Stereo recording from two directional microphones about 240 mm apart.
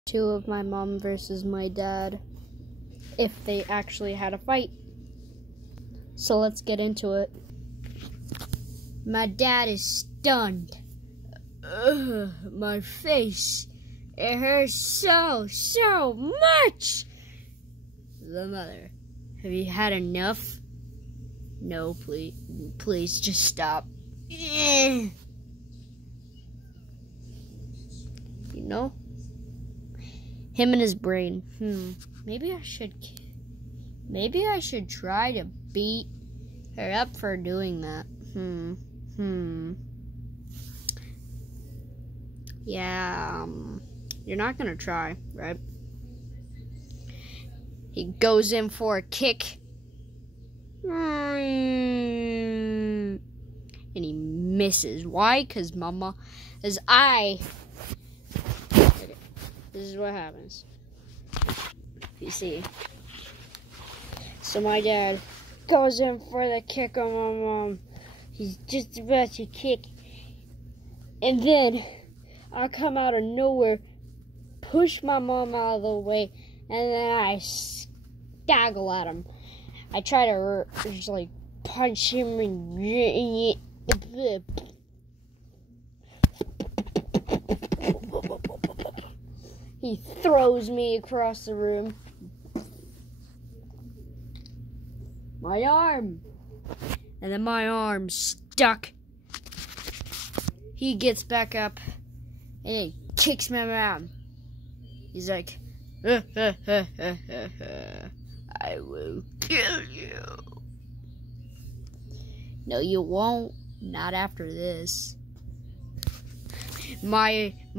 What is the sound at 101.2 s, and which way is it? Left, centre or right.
Speech, centre.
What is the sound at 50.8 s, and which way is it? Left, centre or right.
Speech, centre.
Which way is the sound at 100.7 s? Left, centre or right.
Centre.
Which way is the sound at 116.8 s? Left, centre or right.
Centre.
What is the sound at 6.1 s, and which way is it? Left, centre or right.
A woman's voice, right.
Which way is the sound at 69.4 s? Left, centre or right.
Left.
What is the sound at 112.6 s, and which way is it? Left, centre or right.
Speech, centre.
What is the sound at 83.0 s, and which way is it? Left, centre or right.
Speech, centre.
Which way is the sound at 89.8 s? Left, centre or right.
Left.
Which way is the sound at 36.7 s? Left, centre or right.
Centre.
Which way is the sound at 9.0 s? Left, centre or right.
Centre.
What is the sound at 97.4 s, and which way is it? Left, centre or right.
A woman's voice, centre.